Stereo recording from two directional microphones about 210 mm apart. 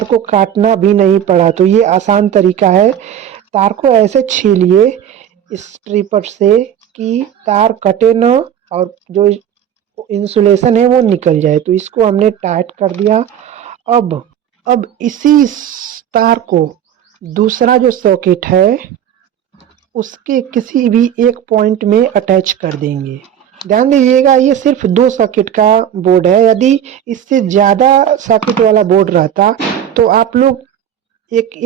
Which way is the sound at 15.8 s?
45° right (ahead or behind).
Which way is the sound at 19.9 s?
40° right (ahead or behind).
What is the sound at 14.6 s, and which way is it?
Speech, 40° right (ahead or behind).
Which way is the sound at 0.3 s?
35° right (ahead or behind).